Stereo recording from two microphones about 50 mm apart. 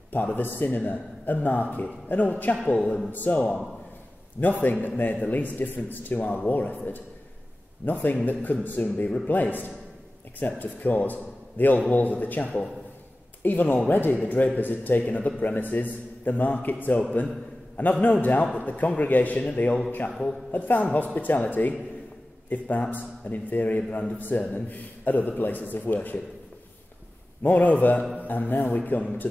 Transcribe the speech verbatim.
part of a cinema, a market, an old chapel, and so on. Nothing that made the least difference to our war effort. Nothing that couldn't soon be replaced, except, of course, the old walls of the chapel. Even already the drapers had taken other premises, the market's open, and I've no doubt that the congregation of the old chapel had found hospitality, if perhaps an inferior brand of sermon, at other places of worship. Moreover, and now we come to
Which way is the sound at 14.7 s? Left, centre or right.
Left.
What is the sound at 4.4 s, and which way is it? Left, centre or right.
Speech, left.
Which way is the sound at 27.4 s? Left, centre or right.
Left.